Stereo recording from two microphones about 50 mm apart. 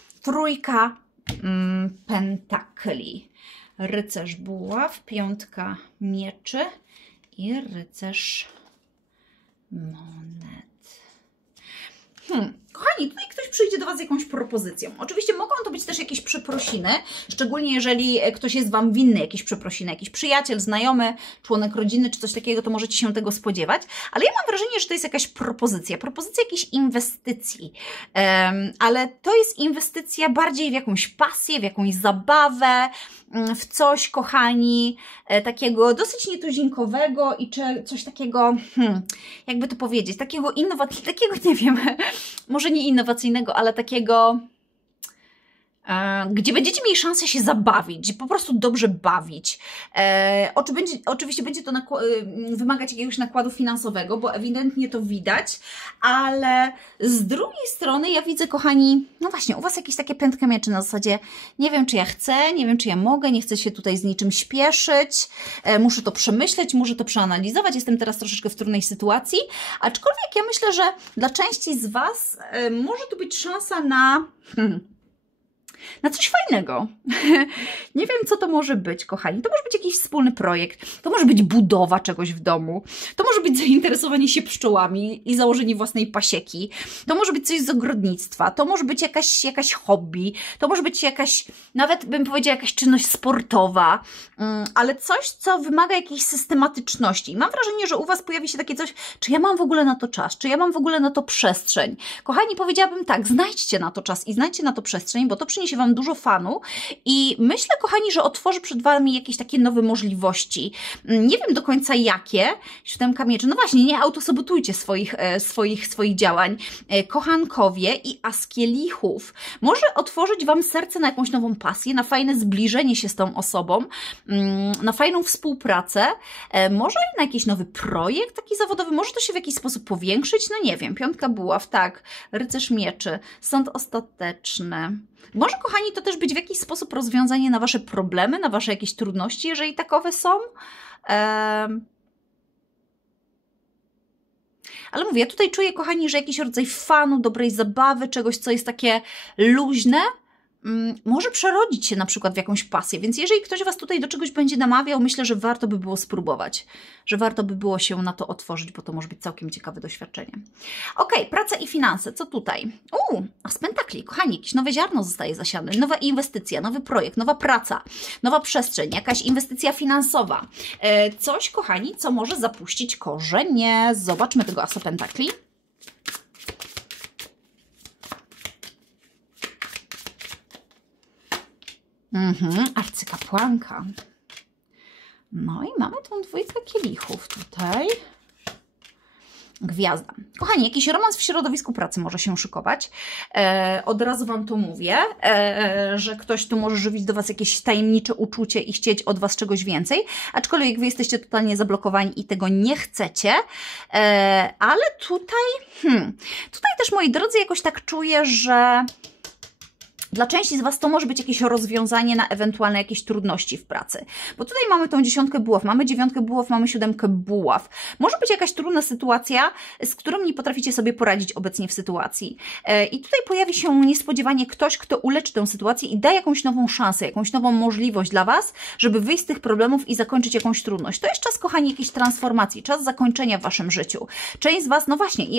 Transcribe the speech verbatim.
Trójka mm, pentakli, rycerz buław, piątka mieczy i rycerz monet. Hmm. Kochani, tutaj ktoś przyjdzie do Was z jakąś propozycją. Oczywiście mogą to być też jakieś przeprosiny, szczególnie jeżeli ktoś jest Wam winny jakieś przeprosiny, jakiś przyjaciel, znajomy, członek rodziny czy coś takiego, to możecie się tego spodziewać. Ale ja mam wrażenie, że to jest jakaś propozycja, propozycja jakiejś inwestycji. Um, ale to jest inwestycja bardziej w jakąś pasję, w jakąś zabawę, w coś, kochani, takiego dosyć nietuzinkowego i czy coś takiego, hmm, jakby to powiedzieć, takiego innowacyjnego, takiego, nie wiem, może nie innowacyjnego, ale takiego, e, gdzie będziecie mieli szansę się zabawić, po prostu dobrze bawić. E, oczy będzie, oczywiście będzie to wymagać jakiegoś nakładu finansowego, bo ewidentnie to widać, ale z drugiej strony ja widzę, kochani, no właśnie, u Was jakieś takie piętka mieczy na zasadzie, nie wiem, czy ja chcę, nie wiem, czy ja mogę, nie chcę się tutaj z niczym śpieszyć, e, muszę to przemyśleć, muszę to przeanalizować, jestem teraz troszeczkę w trudnej sytuacji, aczkolwiek ja myślę, że dla części z Was e, może tu być szansa na... Hmm, na coś fajnego. Nie wiem, co to może być, kochani. To może być jakiś wspólny projekt, to może być budowa czegoś w domu, to może być zainteresowanie się pszczołami i założenie własnej pasieki, to może być coś z ogrodnictwa, to może być jakaś, jakaś hobby, to może być jakaś, nawet bym powiedziała, jakaś czynność sportowa, ale coś, co wymaga jakiejś systematyczności. I mam wrażenie, że u Was pojawi się takie coś, czy ja mam w ogóle na to czas, czy ja mam w ogóle na to przestrzeń. Kochani, powiedziałabym tak, znajdźcie na to czas i znajdźcie na to przestrzeń, bo to przyniesie Wam dużo fanu i myślę, kochani, że otworzy przed Wami jakieś takie nowe możliwości. Nie wiem do końca jakie. Siódemka mieczy. No właśnie, nie autosabotujcie swoich, swoich, swoich działań. Kochankowie i as kielichów. Może otworzyć Wam serce na jakąś nową pasję, na fajne zbliżenie się z tą osobą, na fajną współpracę, może na jakiś nowy projekt taki zawodowy, może to się w jakiś sposób powiększyć, no nie wiem, piątka buław, tak, rycerz mieczy, sąd ostateczny. Może, kochani, to też być w jakiś sposób rozwiązanie na Wasze problemy, na Wasze jakieś trudności, jeżeli takowe są. Ehm... Ale mówię, ja tutaj czuję, kochani, że jakiś rodzaj fanu, dobrej zabawy, czegoś, co jest takie luźne, może przerodzić się na przykład w jakąś pasję, więc jeżeli ktoś Was tutaj do czegoś będzie namawiał, myślę, że warto by było spróbować, że warto by było się na to otworzyć, bo to może być całkiem ciekawe doświadczenie. Ok, praca i finanse, co tutaj? Uuu, a z pentakli, kochani, jakieś nowe ziarno zostaje zasiane, nowa inwestycja, nowy projekt, nowa praca, nowa przestrzeń, jakaś inwestycja finansowa, coś, kochani, co może zapuścić korzenie. Zobaczmy tego asa pentakli. Mhm, arcykapłanka. No i mamy tą dwójkę kielichów tutaj. Gwiazda. Kochani, jakiś romans w środowisku pracy może się szykować. E, od razu Wam to mówię, e, że ktoś tu może żywić do Was jakieś tajemnicze uczucie i chcieć od Was czegoś więcej, aczkolwiek Wy jesteście totalnie zablokowani i tego nie chcecie. E, ale tutaj, hmm, tutaj też, moi drodzy, jakoś tak czuję, że dla części z Was to może być jakieś rozwiązanie na ewentualne jakieś trudności w pracy. Bo tutaj mamy tą dziesiątkę buław, mamy dziewiątkę buław, mamy siódemkę buław. Może być jakaś trudna sytuacja, z którą nie potraficie sobie poradzić obecnie w sytuacji. I tutaj pojawi się niespodziewanie ktoś, kto uleczy tę sytuację i da jakąś nową szansę, jakąś nową możliwość dla Was, żeby wyjść z tych problemów i zakończyć jakąś trudność. To jest czas, kochani, jakiejś transformacji, czas zakończenia w Waszym życiu. Część z Was, no właśnie, i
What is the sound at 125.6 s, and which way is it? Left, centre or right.
Speech, left.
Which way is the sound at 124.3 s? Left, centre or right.
Left.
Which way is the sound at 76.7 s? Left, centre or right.
Right.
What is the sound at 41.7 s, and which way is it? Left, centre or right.
A woman's voice, left.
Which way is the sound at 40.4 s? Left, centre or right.
Left.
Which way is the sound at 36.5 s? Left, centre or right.
Right.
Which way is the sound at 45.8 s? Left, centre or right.
Left.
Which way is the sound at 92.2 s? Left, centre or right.
Left.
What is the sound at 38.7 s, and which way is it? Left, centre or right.
Speech, centre.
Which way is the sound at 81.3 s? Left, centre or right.
Right.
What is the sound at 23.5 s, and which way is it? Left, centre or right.
A woman's voice, left.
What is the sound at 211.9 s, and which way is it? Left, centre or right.
Speech, right.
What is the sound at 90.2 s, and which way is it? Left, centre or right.
Speech, right.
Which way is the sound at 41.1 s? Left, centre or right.
Left.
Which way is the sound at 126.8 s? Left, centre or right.
Left.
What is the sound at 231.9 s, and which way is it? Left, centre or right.
Speech, right.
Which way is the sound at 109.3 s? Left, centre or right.
Left.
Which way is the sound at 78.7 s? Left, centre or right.
Right.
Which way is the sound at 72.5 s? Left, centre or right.
Centre.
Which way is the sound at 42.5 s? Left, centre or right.
Centre.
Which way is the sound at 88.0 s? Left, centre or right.
Right.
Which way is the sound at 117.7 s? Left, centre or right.
Centre.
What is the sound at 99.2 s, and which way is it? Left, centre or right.
A woman's voice, left.